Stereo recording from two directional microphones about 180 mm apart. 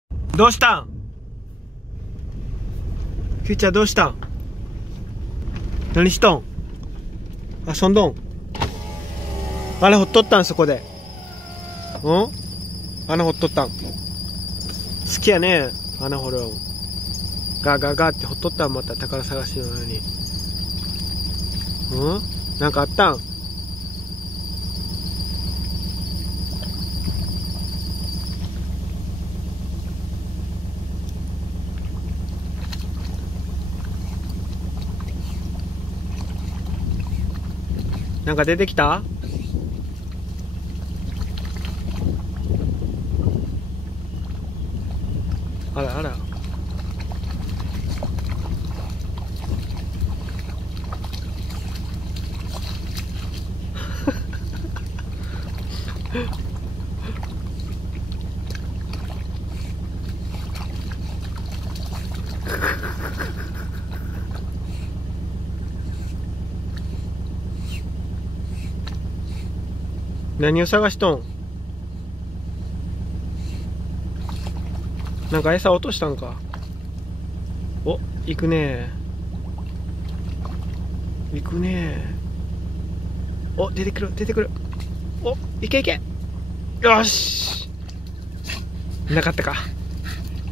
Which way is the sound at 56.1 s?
5° left (ahead or behind).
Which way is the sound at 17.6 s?
10° left (ahead or behind).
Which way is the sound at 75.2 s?
5° left (ahead or behind).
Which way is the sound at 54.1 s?
5° left (ahead or behind).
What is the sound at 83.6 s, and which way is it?
Speech, 5° left (ahead or behind).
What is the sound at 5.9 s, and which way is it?
Speech, 10° right (ahead or behind).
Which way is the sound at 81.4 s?
10° left (ahead or behind).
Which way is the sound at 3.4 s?
15° right (ahead or behind).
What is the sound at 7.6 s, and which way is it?
Speech, 5° right (ahead or behind).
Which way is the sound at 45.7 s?
5° left (ahead or behind).